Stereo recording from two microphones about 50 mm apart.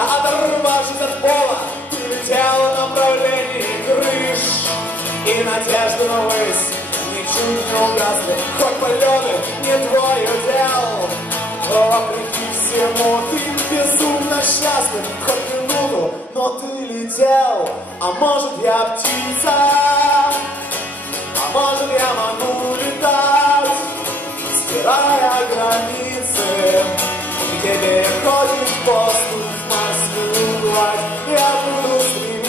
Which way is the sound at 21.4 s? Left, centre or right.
Left.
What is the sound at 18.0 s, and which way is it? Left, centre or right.
Music, left.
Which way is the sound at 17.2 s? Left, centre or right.
Left.